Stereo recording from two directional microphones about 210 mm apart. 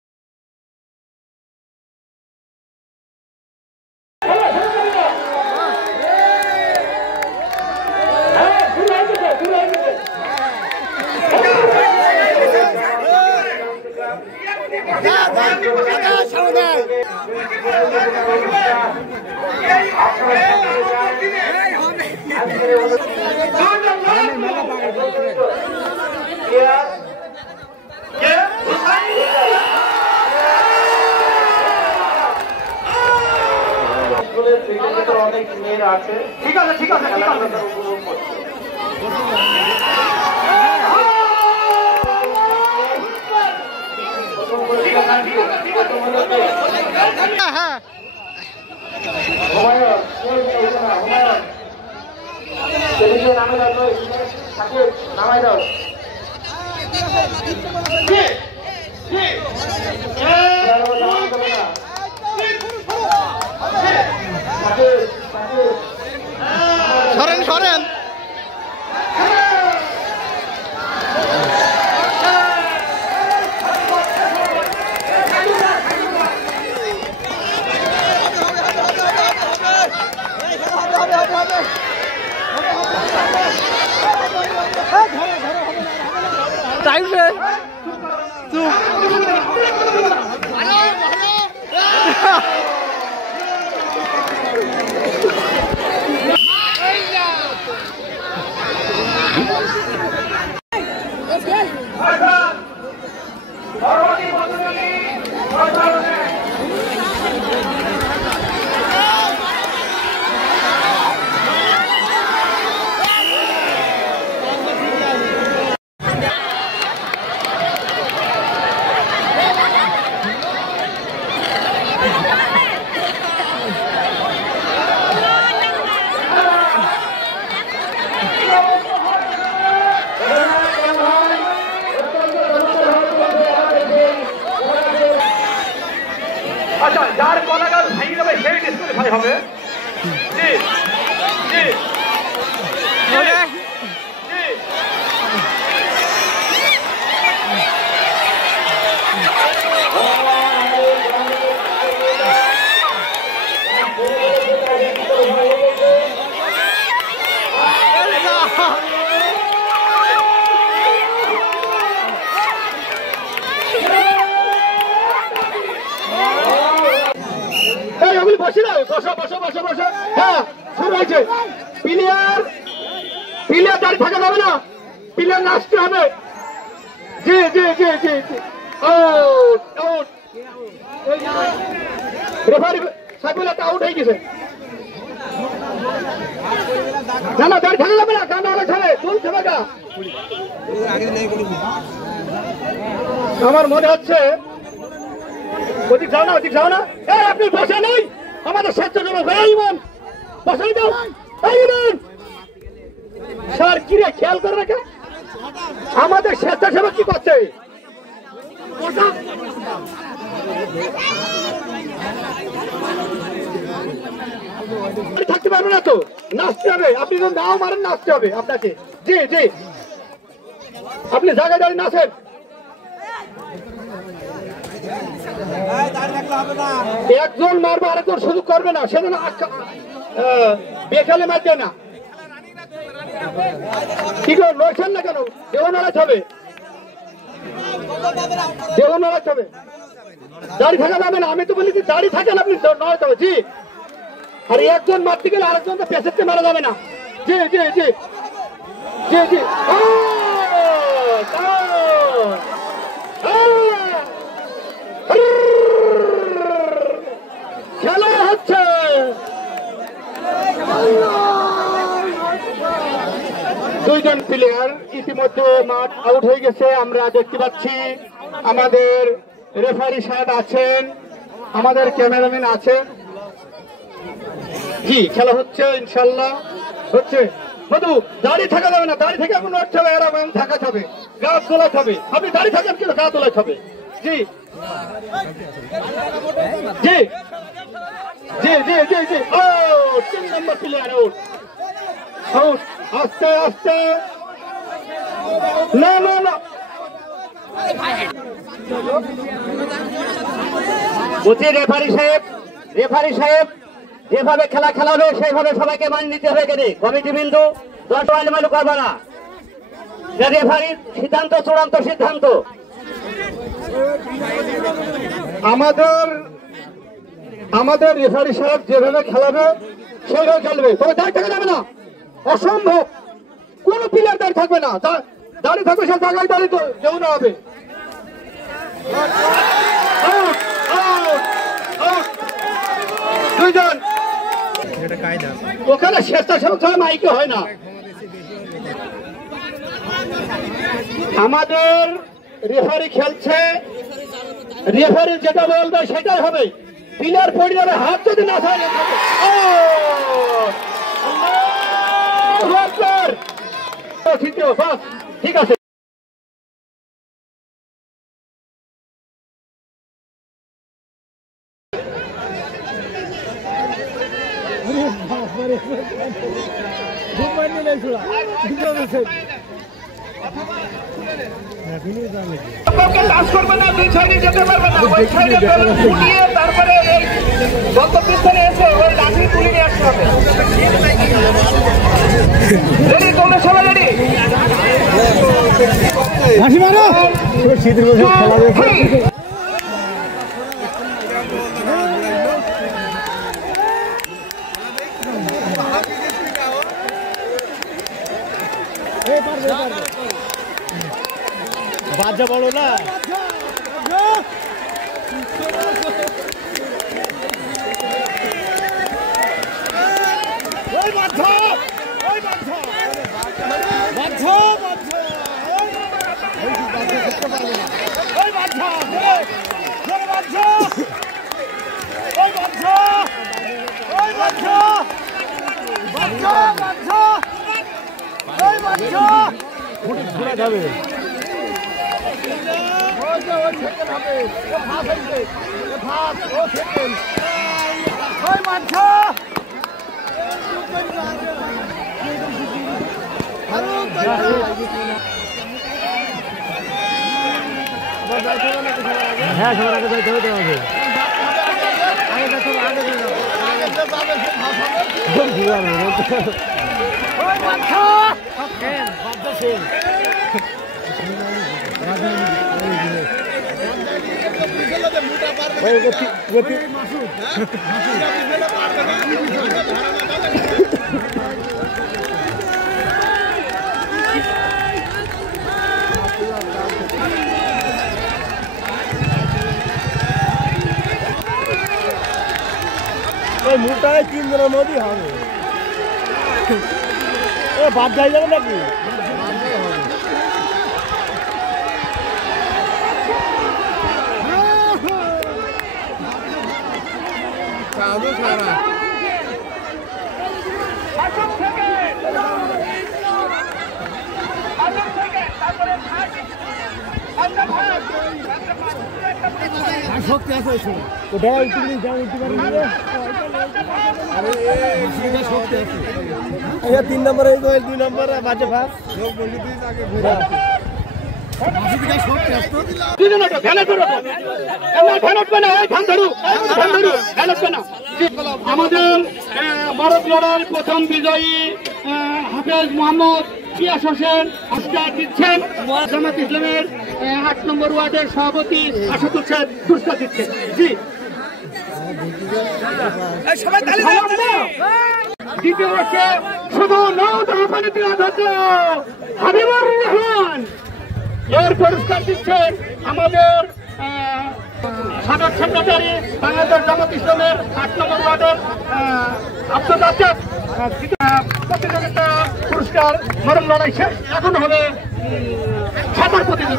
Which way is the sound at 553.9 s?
5° left (ahead or behind).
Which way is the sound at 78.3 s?
30° left (ahead or behind).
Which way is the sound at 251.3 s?
30° left (ahead or behind).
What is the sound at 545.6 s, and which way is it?
A man's voice, 10° left (ahead or behind).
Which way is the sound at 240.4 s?
25° left (ahead or behind).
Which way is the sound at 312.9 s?
40° right (ahead or behind).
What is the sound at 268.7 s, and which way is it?
A man's voice, 35° left (ahead or behind).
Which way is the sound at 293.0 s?
25° left (ahead or behind).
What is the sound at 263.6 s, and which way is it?
Chatter, 35° left (ahead or behind).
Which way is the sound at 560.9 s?
Centre (ahead or behind).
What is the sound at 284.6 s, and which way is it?
A man's voice, 25° right (ahead or behind).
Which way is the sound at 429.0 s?
20° right (ahead or behind).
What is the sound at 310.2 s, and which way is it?
A man's voice, 15° left (ahead or behind).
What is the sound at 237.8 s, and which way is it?
A man's voice, 30° left (ahead or behind).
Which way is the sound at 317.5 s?
10° left (ahead or behind).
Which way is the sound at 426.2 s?
20° right (ahead or behind).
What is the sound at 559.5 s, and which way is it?
Speech, centre (ahead or behind).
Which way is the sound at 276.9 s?
25° left (ahead or behind).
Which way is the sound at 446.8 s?
35° right (ahead or behind).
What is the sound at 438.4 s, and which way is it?
Speech, 10° right (ahead or behind).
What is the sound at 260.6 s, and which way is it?
Chatter, 10° left (ahead or behind).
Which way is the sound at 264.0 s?
25° left (ahead or behind).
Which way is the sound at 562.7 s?
5° left (ahead or behind).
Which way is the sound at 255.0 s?
30° left (ahead or behind).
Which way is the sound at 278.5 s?
40° left (ahead or behind).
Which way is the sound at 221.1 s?
25° left (ahead or behind).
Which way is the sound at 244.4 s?
25° left (ahead or behind).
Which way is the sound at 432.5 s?
30° right (ahead or behind).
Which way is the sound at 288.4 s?
35° left (ahead or behind).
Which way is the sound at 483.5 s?
35° left (ahead or behind).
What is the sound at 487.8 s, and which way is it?
Speech, 35° left (ahead or behind).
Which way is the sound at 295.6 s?
35° left (ahead or behind).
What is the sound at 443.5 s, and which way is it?
A man's voice, 20° right (ahead or behind).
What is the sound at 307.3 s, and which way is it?
A man's voice, 15° left (ahead or behind).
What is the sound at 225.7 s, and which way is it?
Speech, 15° right (ahead or behind).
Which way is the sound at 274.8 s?
35° left (ahead or behind).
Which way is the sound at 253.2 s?
25° left (ahead or behind).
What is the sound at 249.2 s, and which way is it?
A man's voice, 30° left (ahead or behind).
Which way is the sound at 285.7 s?
Centre (ahead or behind).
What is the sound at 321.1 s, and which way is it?
A man's voice, 5° left (ahead or behind).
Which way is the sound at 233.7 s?
30° left (ahead or behind).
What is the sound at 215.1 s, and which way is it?
Speech, 30° left (ahead or behind).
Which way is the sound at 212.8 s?
10° right (ahead or behind).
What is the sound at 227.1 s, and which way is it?
A man's voice, 20° left (ahead or behind).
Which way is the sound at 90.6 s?
45° left (ahead or behind).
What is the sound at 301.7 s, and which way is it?
A man's voice, 20° left (ahead or behind).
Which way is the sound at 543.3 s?
40° right (ahead or behind).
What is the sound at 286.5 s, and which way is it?
A man's voice, 25° left (ahead or behind).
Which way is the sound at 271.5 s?
20° left (ahead or behind).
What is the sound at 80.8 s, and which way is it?
Chatter, 25° left (ahead or behind).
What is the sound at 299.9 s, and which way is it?
Chatter, 25° right (ahead or behind).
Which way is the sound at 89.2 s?
35° left (ahead or behind).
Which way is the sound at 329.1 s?
20° right (ahead or behind).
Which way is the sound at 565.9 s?
5° left (ahead or behind).